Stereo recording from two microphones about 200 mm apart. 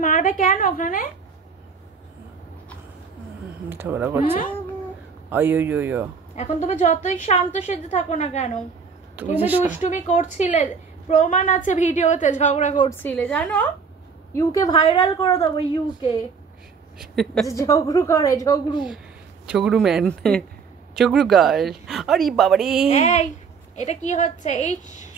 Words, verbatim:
মারবে কেন ওখানে? ঝগড়া করছে। আইয়ো ইয়ো এখন তুমি যতই শান্ত সেজে থাকো না কেন, তুমি দুষ্টুমি করছিলে, প্রমাণ আছে ভিডিওতে ঝগড়া করছিলে জানো। ইউকে ভাইরাল করে দেবো, ইউকে ঝগড়ু করে, ঝগড়ু ঝগড়ু ম্যান, ঝগড়ু গার্ল। আরে বাবারে এই এটা কি হচ্ছে? এই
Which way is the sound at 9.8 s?
35° left (ahead or behind).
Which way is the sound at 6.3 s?
35° left (ahead or behind).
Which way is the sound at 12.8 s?
10° left (ahead or behind).